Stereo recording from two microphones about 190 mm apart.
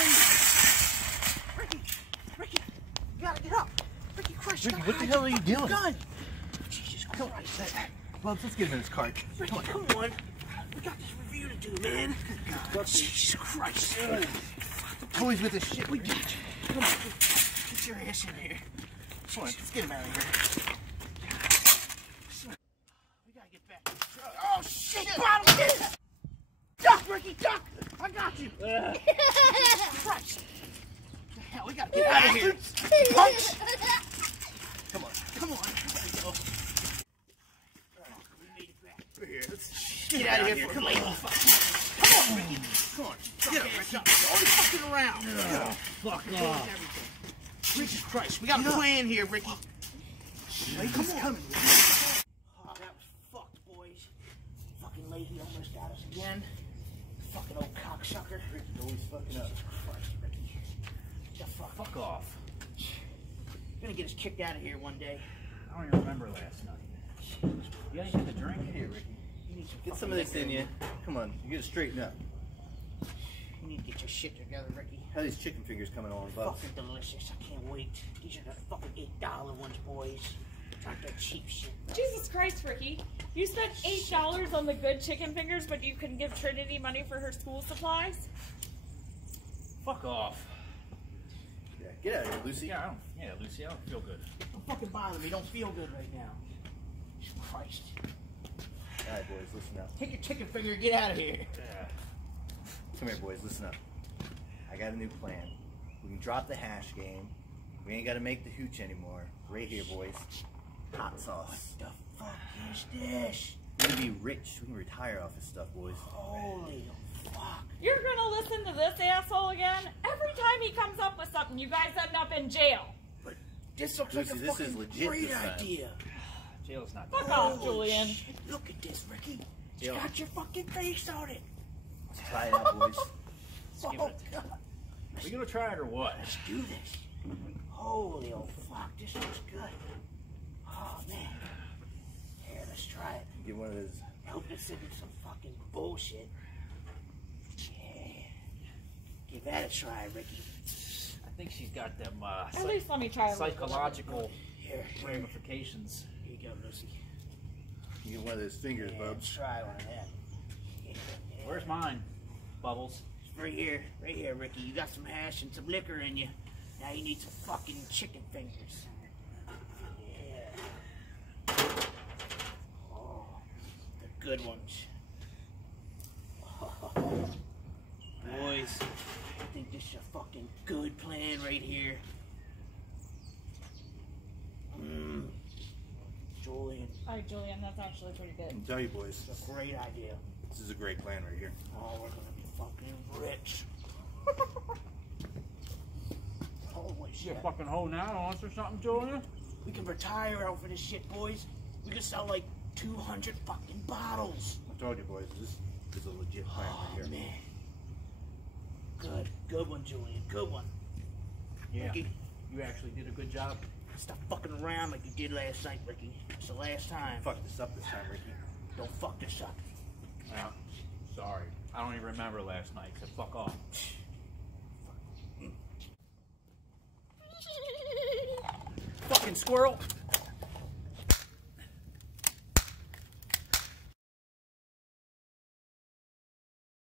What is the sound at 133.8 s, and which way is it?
Speech, centre (ahead or behind).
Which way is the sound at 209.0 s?
5° left (ahead or behind).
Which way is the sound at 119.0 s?
20° left (ahead or behind).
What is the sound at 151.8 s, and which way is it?
Speech, centre (ahead or behind).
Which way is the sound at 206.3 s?
20° left (ahead or behind).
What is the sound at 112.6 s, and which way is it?
Speech, 15° left (ahead or behind).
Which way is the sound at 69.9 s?
10° left (ahead or behind).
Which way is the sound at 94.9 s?
20° left (ahead or behind).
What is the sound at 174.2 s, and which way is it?
A woman's voice, 20° left (ahead or behind).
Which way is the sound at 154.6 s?
15° left (ahead or behind).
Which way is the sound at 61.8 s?
Centre (ahead or behind).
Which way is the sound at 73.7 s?
15° left (ahead or behind).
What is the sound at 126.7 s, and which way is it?
Speech, 5° left (ahead or behind).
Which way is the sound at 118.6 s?
30° left (ahead or behind).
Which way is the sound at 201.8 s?
20° left (ahead or behind).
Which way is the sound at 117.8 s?
35° left (ahead or behind).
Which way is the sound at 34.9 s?
15° right (ahead or behind).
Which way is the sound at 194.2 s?
20° left (ahead or behind).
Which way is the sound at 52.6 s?
10° left (ahead or behind).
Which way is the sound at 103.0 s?
15° left (ahead or behind).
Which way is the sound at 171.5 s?
5° left (ahead or behind).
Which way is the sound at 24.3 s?
Centre (ahead or behind).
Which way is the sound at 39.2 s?
10° left (ahead or behind).